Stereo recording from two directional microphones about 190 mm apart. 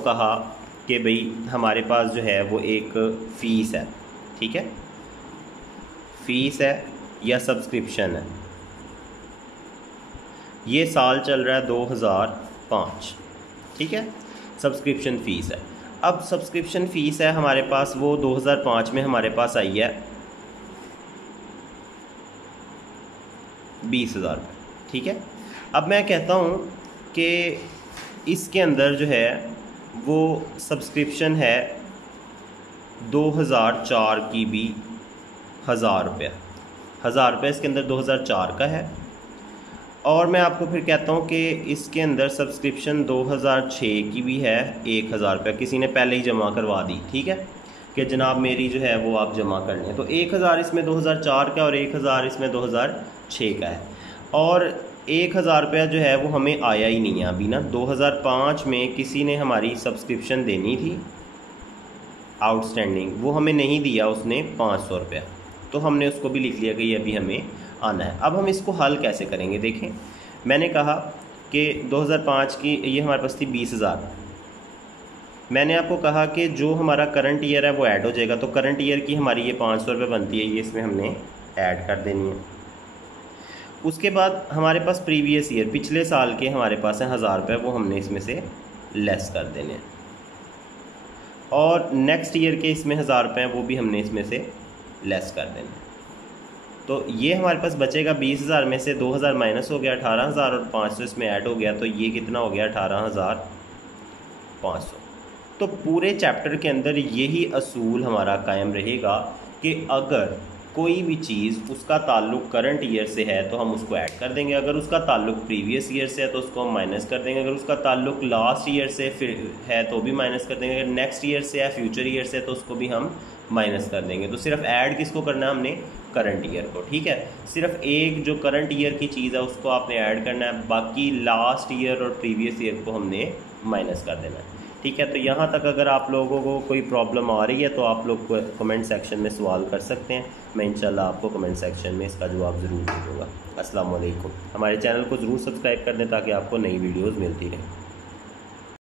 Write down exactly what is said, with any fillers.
कहा कि भाई हमारे पास जो है वो एक फ़ीस है, ठीक है, फ़ीस है या सब्सक्रिप्शन है। ये साल चल रहा है दो हज़ार पाँच, ठीक है, सब्सक्रिप्शन फ़ीस है। अब सब्सक्रिप्शन फ़ीस है हमारे पास, वो दो हज़ार पाँच में हमारे पास आई है बीस हज़ार रुपये, ठीक है। अब मैं कहता हूँ कि इसके अंदर जो है वो सब्सक्रिप्शन है दो हज़ार चार की भी हज़ार रुपये, हज़ार रुपये इसके अंदर दो हज़ार चार का है। और मैं आपको फिर कहता हूँ कि इसके अंदर सब्सक्रिप्शन दो हज़ार छः की भी है एक हज़ार रुपये, किसी ने पहले ही जमा करवा दी, ठीक है, कि जनाब मेरी जो है वो आप जमा कर लें। तो एक हज़ार इसमें दो हज़ार चार का और एक हज़ार इसमें दो हज़ार छः का है। और एक हज़ार रुपया जो है वो हमें आया ही नहीं है अभी ना। दो हज़ार पाँच में किसी ने हमारी सब्सक्रिप्शन देनी थी आउटस्टैंडिंग, वो हमें नहीं दिया उसने पाँच सौ रुपया, तो हमने उसको भी लिख लिया कि ये अभी हमें आना है। अब हम इसको हल कैसे करेंगे, देखें मैंने कहा कि दो हज़ार पाँच की ये हमारे पास थी बीस हज़ार। मैंने आपको कहा कि जो हमारा करंट ईयर है वो ऐड हो जाएगा, तो करंट ईयर की हमारी ये पाँच सौ रुपये बनती है, ये इसमें हमने ऐड कर देनी है। उसके बाद हमारे पास प्रीवियस ईयर पिछले साल के हमारे पास है हज़ार रुपये, वो हमने इसमें से लेस कर देने हैं। और नेक्स्ट ईयर के इसमें हज़ार रुपये हैं, वो भी हमने इसमें से लेस कर देने। तो ये हमारे पास बचेगा बीस हज़ार में से दो हज़ार माइनस हो गया अठारह हज़ार और पाँच सौ इसमें ऐड हो गया, तो ये कितना हो गया अठारह हज़ार पाँच सौ। तो पूरे चैप्टर के अंदर यही असूल हमारा कायम रहेगा कि अगर कोई भी चीज़ उसका ताल्लुक करंट ईयर से है तो हम उसको ऐड कर देंगे, अगर उसका ताल्लुक प्रीवियस ईयर से है तो उसको हम माइनस कर देंगे, अगर उसका ताल्लुक लास्ट ईयर से फिर है तो भी माइनस कर देंगे, अगर नेक्स्ट ईयर से है फ्यूचर ईयर से तो उसको भी हम माइनस कर देंगे। तो सिर्फ ऐड किसको करना है हमने, करंट ईयर को, ठीक है। सिर्फ एक जो करंट ईयर की चीज़ है उसको आपने ऐड करना है, बाकी लास्ट ईयर और प्रीवियस ईयर को हमने माइनस कर देना है, ठीक है। तो यहाँ तक अगर आप लोगों को कोई प्रॉब्लम आ रही है तो आप लोग कमेंट सेक्शन में सवाल कर सकते हैं, मैं इंशाल्लाह आपको कमेंट सेक्शन में इसका जवाब ज़रूर दे दूँगा। अस्सलाम वालेकुम। हमारे चैनल को ज़रूर सब्सक्राइब कर दें ताकि आपको नई वीडियोज़ मिलती रहें।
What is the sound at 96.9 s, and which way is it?
A man's voice, centre (ahead or behind).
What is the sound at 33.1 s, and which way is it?
A man's voice, centre (ahead or behind).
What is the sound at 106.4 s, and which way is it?
A man's voice, 5° right (ahead or behind).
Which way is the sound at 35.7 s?
Centre (ahead or behind).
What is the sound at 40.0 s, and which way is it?
A man's voice, centre (ahead or behind).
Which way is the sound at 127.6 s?
5° right (ahead or behind).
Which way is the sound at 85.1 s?
5° right (ahead or behind).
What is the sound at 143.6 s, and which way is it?
A man's voice, 15° right (ahead or behind).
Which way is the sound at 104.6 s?
Centre (ahead or behind).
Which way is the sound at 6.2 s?
Centre (ahead or behind).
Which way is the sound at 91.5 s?
Centre (ahead or behind).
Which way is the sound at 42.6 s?
Centre (ahead or behind).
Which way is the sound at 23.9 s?
Centre (ahead or behind).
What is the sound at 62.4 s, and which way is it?
A man's voice, centre (ahead or behind).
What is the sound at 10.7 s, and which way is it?
A man's voice, centre (ahead or behind).